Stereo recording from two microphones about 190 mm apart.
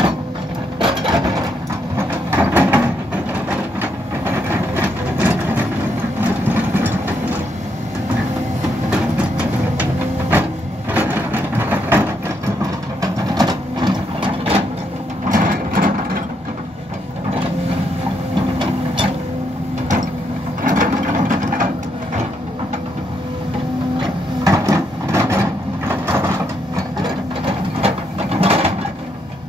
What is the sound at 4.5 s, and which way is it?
Vehicle, 10° right (ahead or behind).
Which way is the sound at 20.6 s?
45° right (ahead or behind).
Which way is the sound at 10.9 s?
10° right (ahead or behind).